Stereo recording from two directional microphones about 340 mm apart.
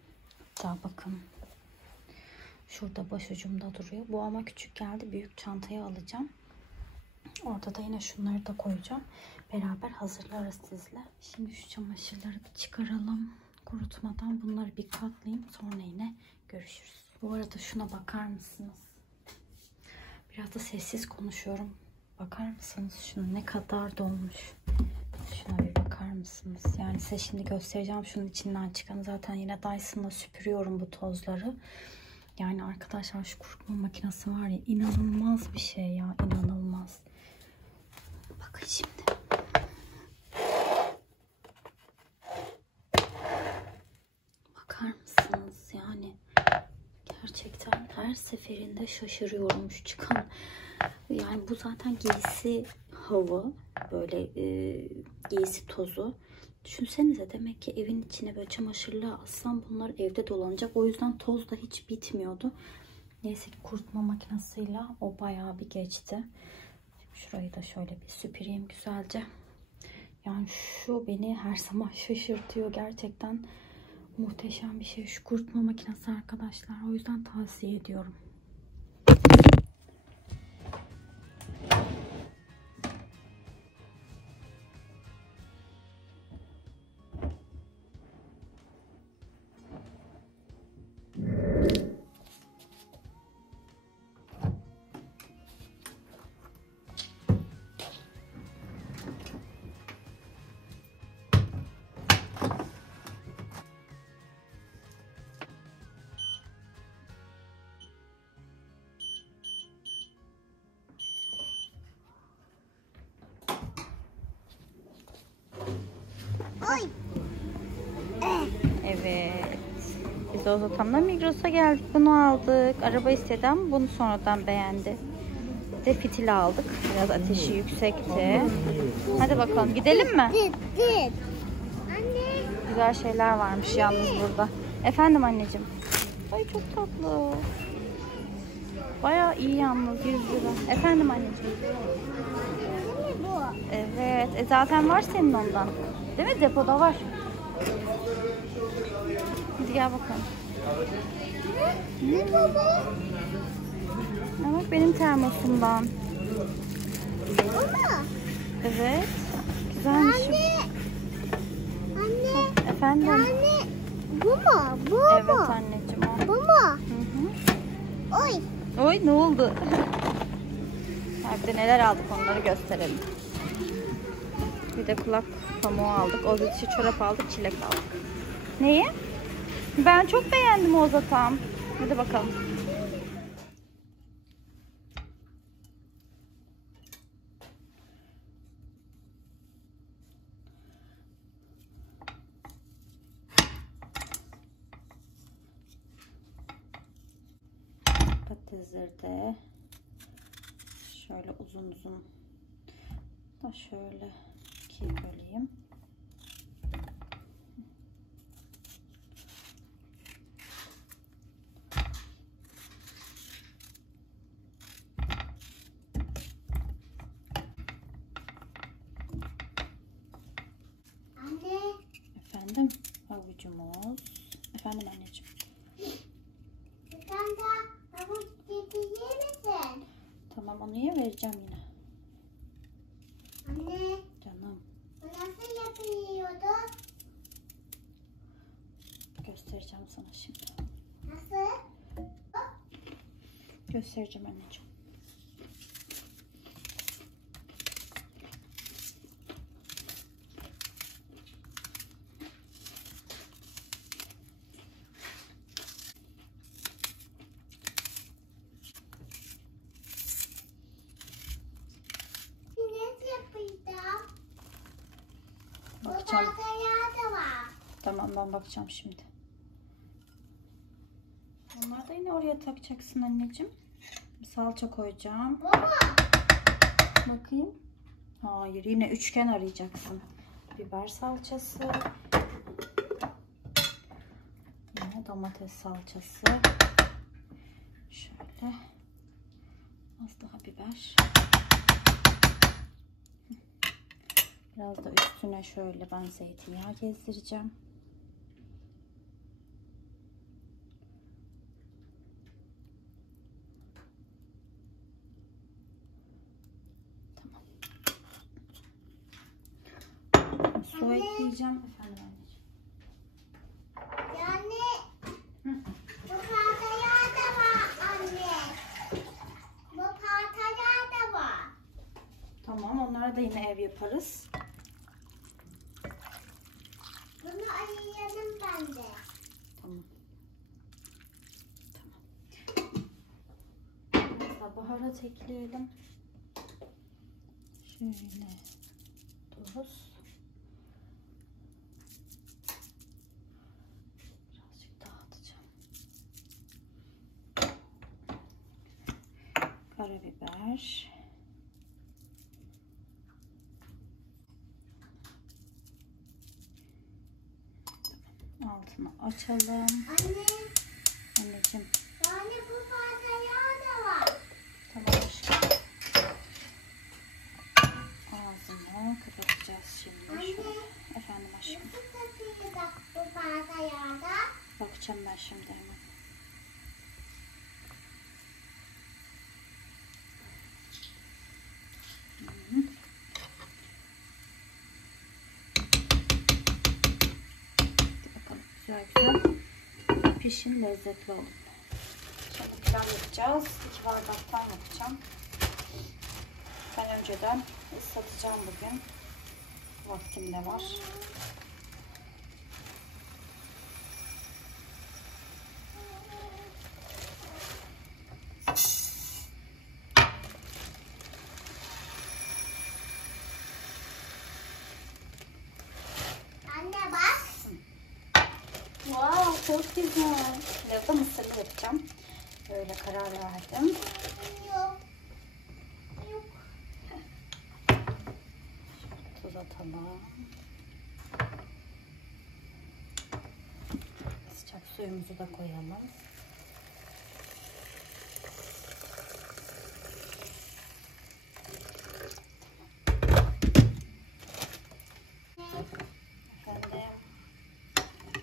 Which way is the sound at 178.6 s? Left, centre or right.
Centre.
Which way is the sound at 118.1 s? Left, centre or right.
Centre.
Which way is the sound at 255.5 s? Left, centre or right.
Centre.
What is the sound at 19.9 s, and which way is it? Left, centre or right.
Speech, centre.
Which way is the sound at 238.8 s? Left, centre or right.
Centre.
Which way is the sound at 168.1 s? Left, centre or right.
Centre.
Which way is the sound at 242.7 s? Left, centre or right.
Centre.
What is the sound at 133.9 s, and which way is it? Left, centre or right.
Speech, left.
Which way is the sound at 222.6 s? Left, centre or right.
Centre.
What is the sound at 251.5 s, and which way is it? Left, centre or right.
Typing, centre.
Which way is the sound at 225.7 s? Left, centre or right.
Centre.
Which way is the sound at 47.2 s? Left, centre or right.
Centre.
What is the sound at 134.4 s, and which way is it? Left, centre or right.
Speech, centre.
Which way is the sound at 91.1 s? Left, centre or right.
Centre.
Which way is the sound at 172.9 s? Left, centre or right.
Centre.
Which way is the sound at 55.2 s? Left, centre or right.
Centre.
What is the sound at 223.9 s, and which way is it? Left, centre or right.
Mechanisms, centre.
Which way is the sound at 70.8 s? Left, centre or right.
Centre.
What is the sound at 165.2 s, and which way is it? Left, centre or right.
Music, centre.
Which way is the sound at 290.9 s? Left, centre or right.
Centre.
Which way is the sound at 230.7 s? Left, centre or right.
Centre.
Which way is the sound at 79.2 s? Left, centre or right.
Centre.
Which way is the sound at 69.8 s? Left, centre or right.
Centre.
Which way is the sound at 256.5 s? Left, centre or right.
Centre.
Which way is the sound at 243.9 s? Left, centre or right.
Centre.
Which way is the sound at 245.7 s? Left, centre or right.
Centre.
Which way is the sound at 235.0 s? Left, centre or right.
Centre.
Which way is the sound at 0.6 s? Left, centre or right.
Centre.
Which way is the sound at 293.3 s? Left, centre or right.
Centre.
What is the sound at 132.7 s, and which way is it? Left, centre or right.
A woman's voice, centre.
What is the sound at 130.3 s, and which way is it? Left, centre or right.
A child's voice, centre.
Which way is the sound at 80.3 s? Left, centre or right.
Centre.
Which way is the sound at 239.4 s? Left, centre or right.
Centre.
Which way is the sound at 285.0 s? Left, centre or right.
Centre.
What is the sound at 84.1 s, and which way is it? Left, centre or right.
Music, centre.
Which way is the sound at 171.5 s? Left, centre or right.
Centre.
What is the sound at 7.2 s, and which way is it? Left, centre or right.
Speech, centre.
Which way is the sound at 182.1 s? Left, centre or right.
Centre.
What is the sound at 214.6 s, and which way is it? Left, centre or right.
Coin, centre.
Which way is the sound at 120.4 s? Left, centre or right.
Centre.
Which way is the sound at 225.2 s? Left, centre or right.
Centre.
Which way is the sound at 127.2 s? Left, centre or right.
Centre.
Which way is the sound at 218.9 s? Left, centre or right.
Centre.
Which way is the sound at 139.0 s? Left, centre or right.
Centre.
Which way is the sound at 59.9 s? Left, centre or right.
Centre.